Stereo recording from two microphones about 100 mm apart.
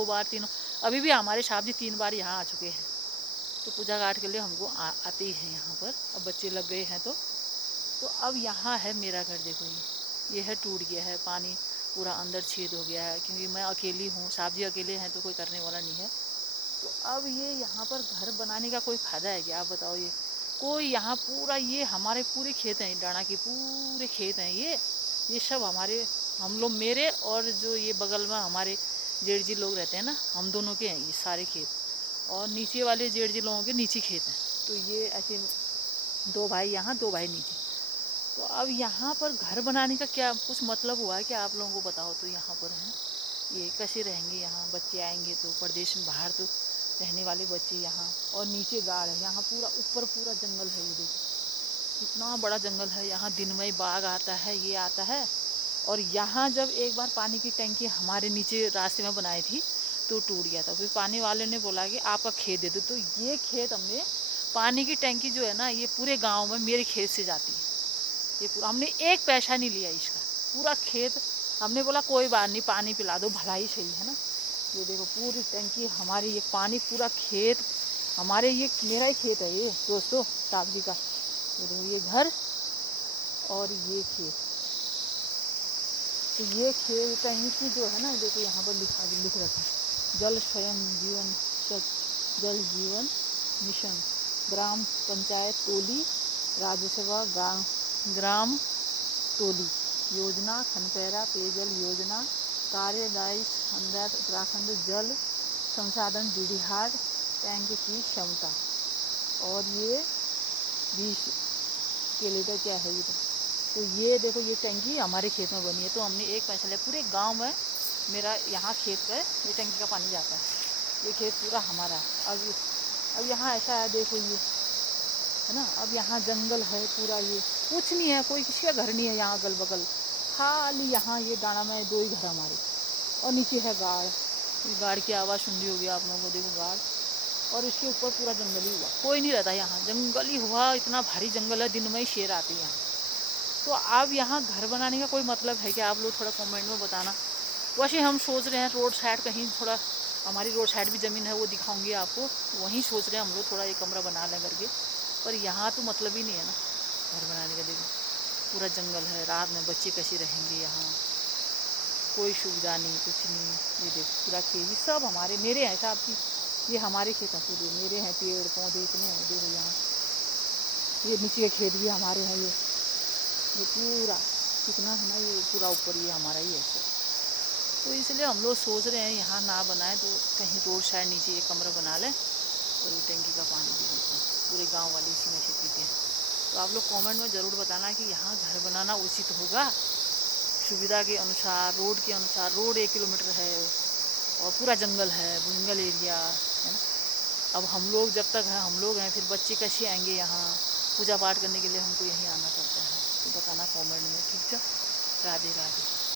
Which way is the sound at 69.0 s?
Centre (ahead or behind).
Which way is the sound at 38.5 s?
15° left (ahead or behind).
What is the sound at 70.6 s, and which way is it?
Speech, centre (ahead or behind).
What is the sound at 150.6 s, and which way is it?
Cricket, 10° left (ahead or behind).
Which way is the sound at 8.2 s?
Centre (ahead or behind).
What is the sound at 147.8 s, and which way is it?
Speech, 5° left (ahead or behind).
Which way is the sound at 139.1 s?
Centre (ahead or behind).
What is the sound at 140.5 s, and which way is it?
Speech, centre (ahead or behind).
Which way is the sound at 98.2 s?
25° left (ahead or behind).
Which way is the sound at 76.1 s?
20° left (ahead or behind).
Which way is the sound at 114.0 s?
35° left (ahead or behind).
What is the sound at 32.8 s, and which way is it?
Cricket, centre (ahead or behind).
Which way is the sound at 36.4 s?
25° left (ahead or behind).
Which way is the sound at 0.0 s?
Centre (ahead or behind).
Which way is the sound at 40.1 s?
Centre (ahead or behind).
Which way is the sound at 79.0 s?
35° left (ahead or behind).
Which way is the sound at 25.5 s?
5° left (ahead or behind).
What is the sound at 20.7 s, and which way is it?
Cricket, centre (ahead or behind).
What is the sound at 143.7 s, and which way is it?
Speech, centre (ahead or behind).